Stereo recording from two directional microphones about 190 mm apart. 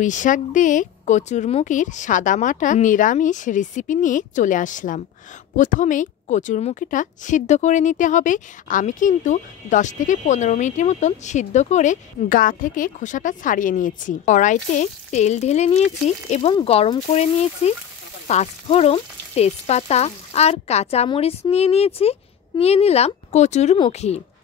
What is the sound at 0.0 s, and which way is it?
A woman's voice, 40° left (ahead or behind).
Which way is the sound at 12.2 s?
45° left (ahead or behind).